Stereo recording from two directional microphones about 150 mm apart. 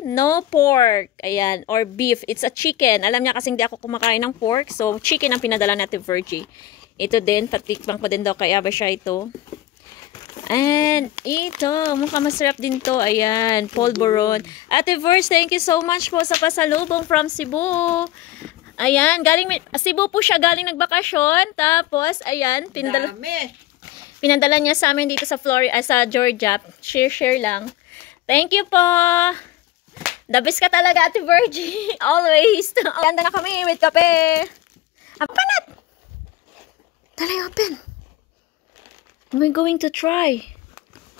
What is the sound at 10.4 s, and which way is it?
Speech, 25° left (ahead or behind).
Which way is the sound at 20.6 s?
15° left (ahead or behind).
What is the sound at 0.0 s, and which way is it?
Speech, 20° left (ahead or behind).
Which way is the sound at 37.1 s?
15° left (ahead or behind).